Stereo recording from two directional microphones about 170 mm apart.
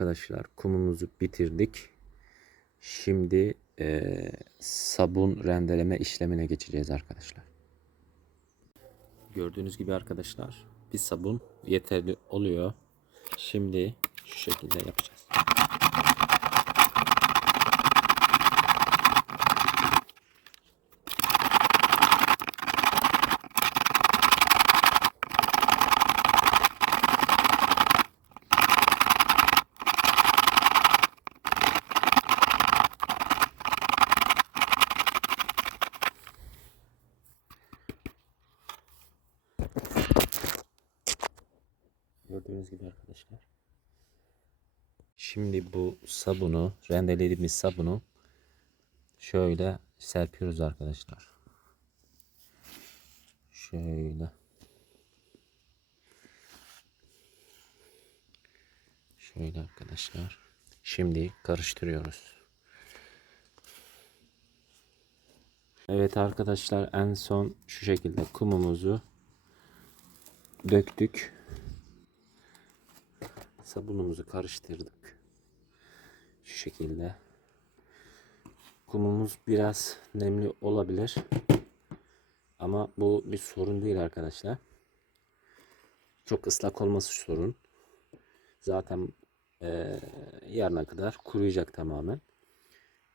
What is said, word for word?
arkadaşlar kumumuzu bitirdik. Şimdi e, sabun rendeleme işlemine geçeceğiz arkadaşlar. Gördüğünüz gibi arkadaşlar bir sabun yeterli oluyor. Şimdi şu şekilde yapacağız. Gördüğünüz gibi arkadaşlar. Şimdi bu sabunu, rendelediğimiz sabunu şöyle serpiyoruz arkadaşlar. Şöyle. Şöyle arkadaşlar. Şimdi karıştırıyoruz. Evet arkadaşlar, en son şu şekilde kumumuzu döktük. Sabunumuzu karıştırdık. Şu şekilde. Kumumuz biraz nemli olabilir. Ama bu bir sorun değil arkadaşlar. Çok ıslak olması sorun. Zaten e, yarına kadar kuruyacak tamamen.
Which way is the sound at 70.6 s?
15° left (ahead or behind).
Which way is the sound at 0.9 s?
5° left (ahead or behind).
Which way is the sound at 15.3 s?
35° right (ahead or behind).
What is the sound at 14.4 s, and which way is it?
Speech, 30° right (ahead or behind).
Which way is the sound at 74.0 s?
5° right (ahead or behind).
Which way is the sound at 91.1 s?
5° right (ahead or behind).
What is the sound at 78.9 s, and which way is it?
Speech, centre (ahead or behind).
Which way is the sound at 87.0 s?
10° left (ahead or behind).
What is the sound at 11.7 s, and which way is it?
Speech, 30° left (ahead or behind).